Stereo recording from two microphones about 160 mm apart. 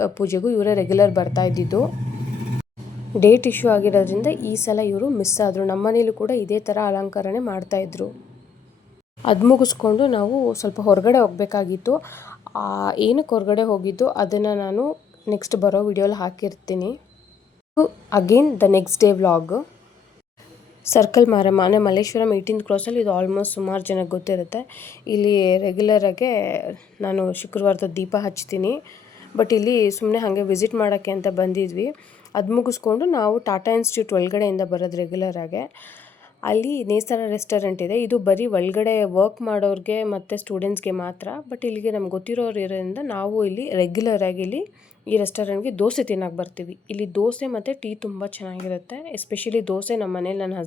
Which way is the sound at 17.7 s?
20° left (ahead or behind).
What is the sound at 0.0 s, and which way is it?
A woman's voice, 15° left (ahead or behind).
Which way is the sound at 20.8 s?
20° left (ahead or behind).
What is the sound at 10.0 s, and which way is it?
Speech, 35° left (ahead or behind).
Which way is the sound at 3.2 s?
15° left (ahead or behind).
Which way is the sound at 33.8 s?
15° left (ahead or behind).